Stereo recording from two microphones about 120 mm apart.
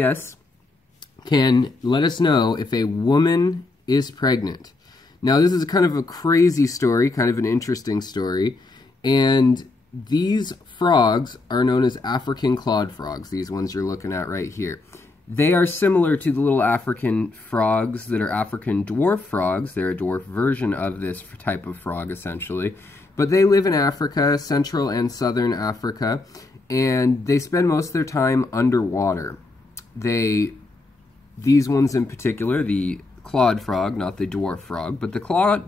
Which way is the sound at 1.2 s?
35° left (ahead or behind).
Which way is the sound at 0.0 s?
20° left (ahead or behind).